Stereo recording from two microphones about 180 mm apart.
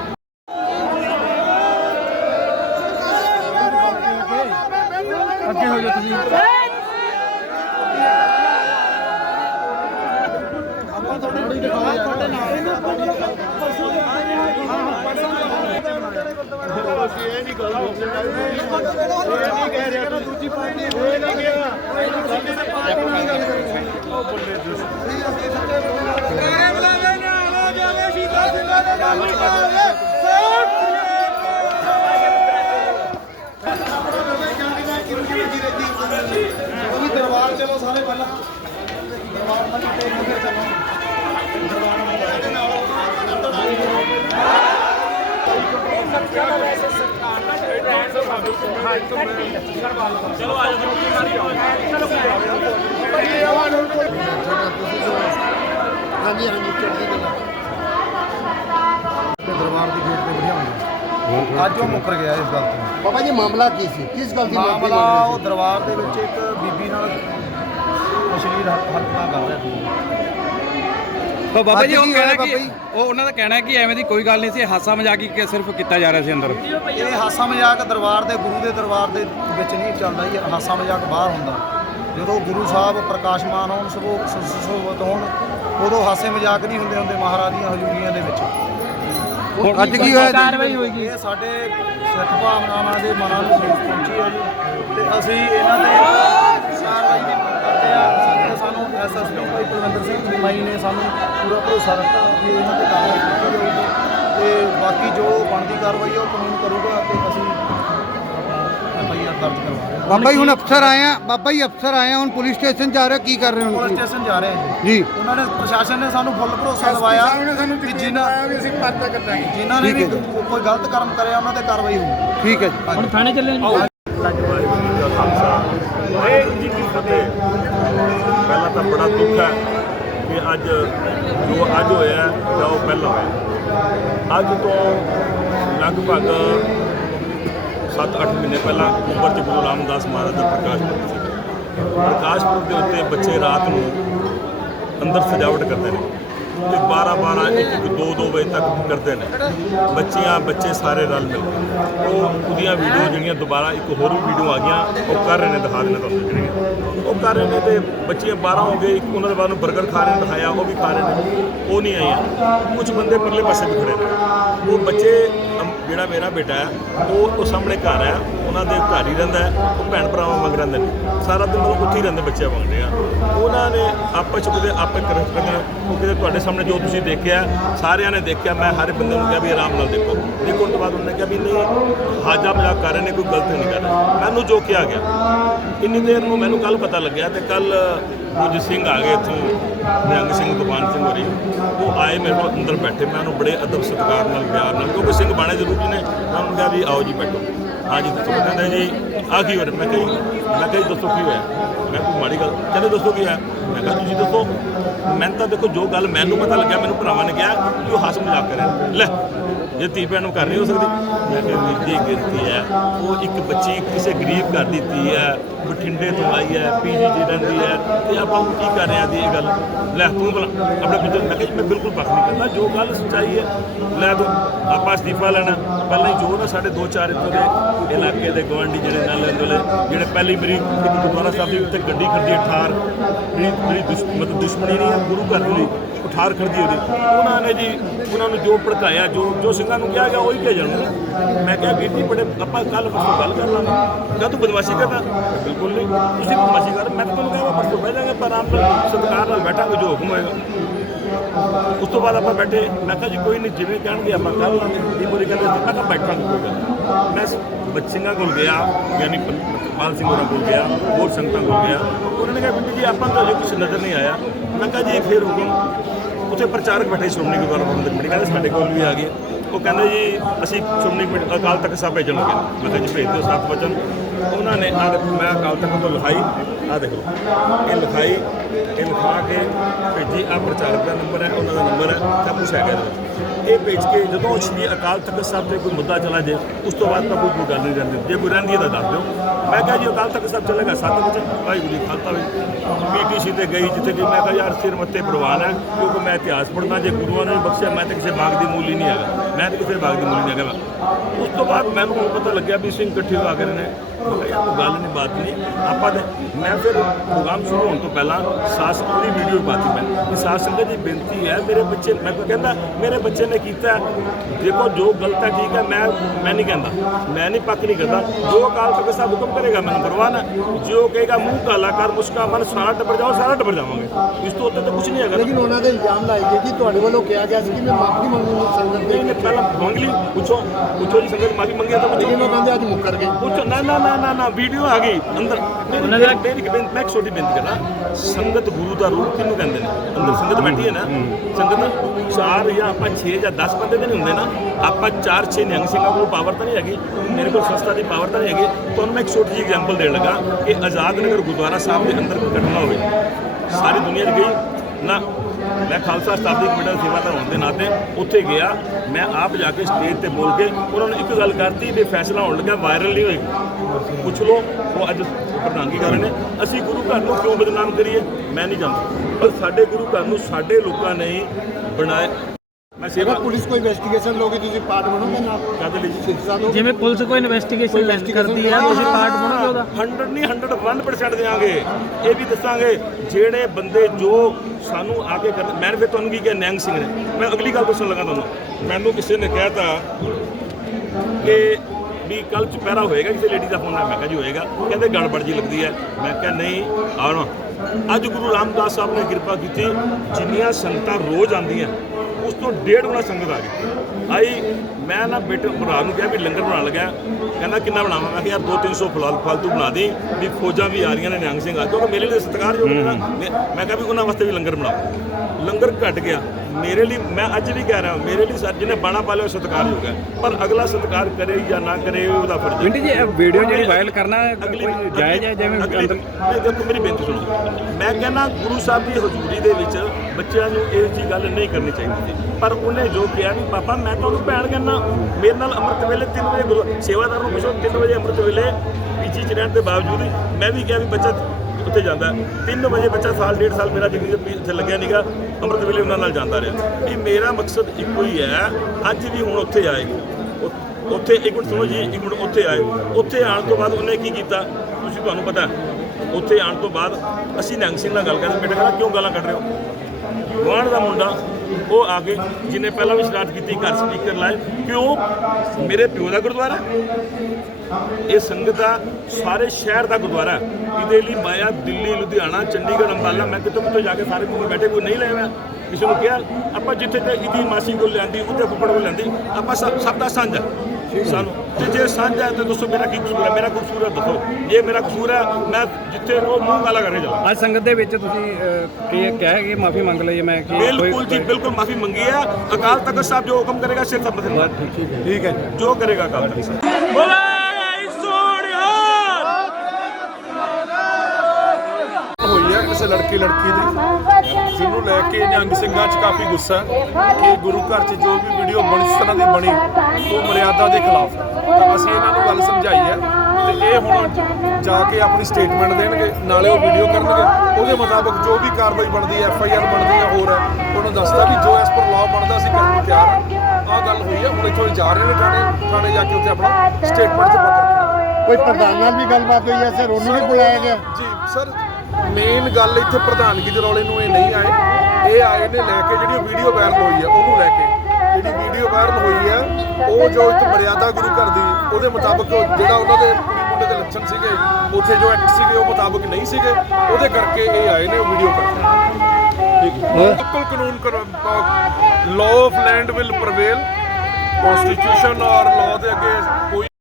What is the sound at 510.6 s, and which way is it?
Speech, 10° right (ahead or behind).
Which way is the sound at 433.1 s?
10° right (ahead or behind).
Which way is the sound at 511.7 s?
10° right (ahead or behind).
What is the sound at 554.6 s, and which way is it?
Speech, 25° right (ahead or behind).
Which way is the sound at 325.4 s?
35° right (ahead or behind).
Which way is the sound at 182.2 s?
5° right (ahead or behind).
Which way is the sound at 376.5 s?
15° left (ahead or behind).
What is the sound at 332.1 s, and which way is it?
Speech, 35° right (ahead or behind).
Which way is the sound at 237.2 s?
10° right (ahead or behind).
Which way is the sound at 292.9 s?
10° right (ahead or behind).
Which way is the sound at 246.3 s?
10° right (ahead or behind).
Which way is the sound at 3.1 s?
20° right (ahead or behind).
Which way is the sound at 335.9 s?
10° left (ahead or behind).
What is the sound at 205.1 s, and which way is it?
A man's voice, 5° right (ahead or behind).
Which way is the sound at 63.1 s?
30° right (ahead or behind).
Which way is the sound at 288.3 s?
5° right (ahead or behind).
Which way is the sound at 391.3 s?
10° right (ahead or behind).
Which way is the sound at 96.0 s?
5° left (ahead or behind).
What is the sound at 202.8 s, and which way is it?
A man's voice, centre (ahead or behind).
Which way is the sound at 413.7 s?
Centre (ahead or behind).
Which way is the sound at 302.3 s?
10° right (ahead or behind).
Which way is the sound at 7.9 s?
55° right (ahead or behind).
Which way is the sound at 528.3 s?
55° right (ahead or behind).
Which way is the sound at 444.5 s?
5° right (ahead or behind).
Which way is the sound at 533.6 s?
20° right (ahead or behind).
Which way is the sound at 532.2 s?
20° right (ahead or behind).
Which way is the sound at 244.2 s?
5° right (ahead or behind).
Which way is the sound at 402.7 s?
5° right (ahead or behind).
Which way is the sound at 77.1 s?
5° right (ahead or behind).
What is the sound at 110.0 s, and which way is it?
A man's voice, 15° left (ahead or behind).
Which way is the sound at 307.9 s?
5° right (ahead or behind).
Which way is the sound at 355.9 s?
5° right (ahead or behind).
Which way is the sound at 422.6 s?
60° right (ahead or behind).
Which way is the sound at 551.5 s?
30° right (ahead or behind).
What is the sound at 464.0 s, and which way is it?
A man's voice, 5° right (ahead or behind).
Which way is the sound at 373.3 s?
40° right (ahead or behind).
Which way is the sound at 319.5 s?
5° right (ahead or behind).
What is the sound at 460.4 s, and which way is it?
A man's voice, 5° right (ahead or behind).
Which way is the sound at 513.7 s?
5° right (ahead or behind).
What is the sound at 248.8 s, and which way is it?
A man's voice, 10° right (ahead or behind).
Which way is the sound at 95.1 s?
10° right (ahead or behind).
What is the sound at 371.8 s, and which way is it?
A man's voice, 5° right (ahead or behind).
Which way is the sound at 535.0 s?
20° right (ahead or behind).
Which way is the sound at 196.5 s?
Centre (ahead or behind).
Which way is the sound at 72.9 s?
55° left (ahead or behind).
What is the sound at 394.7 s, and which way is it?
A man's voice, 5° right (ahead or behind).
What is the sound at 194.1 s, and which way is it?
A man's voice, centre (ahead or behind).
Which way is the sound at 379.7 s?
5° right (ahead or behind).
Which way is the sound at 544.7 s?
20° right (ahead or behind).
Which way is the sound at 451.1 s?
Centre (ahead or behind).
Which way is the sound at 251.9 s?
5° right (ahead or behind).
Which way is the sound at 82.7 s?
5° right (ahead or behind).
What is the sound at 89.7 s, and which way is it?
A man's voice, 10° left (ahead or behind).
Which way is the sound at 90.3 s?
15° right (ahead or behind).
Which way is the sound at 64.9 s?
10° right (ahead or behind).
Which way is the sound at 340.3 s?
5° right (ahead or behind).